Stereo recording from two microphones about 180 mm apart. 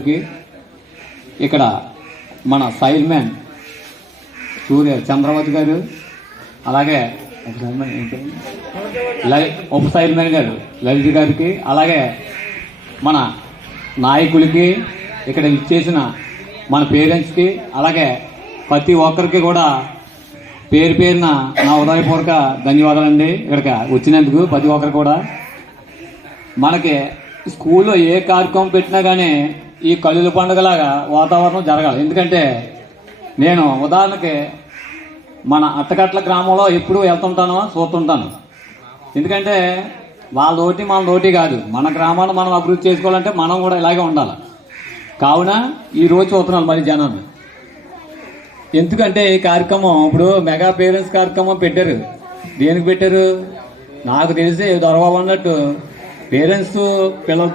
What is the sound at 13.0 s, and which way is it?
A man's voice, 15° right (ahead or behind).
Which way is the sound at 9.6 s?
15° right (ahead or behind).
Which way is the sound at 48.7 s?
40° right (ahead or behind).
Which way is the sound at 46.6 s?
35° right (ahead or behind).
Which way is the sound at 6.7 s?
15° right (ahead or behind).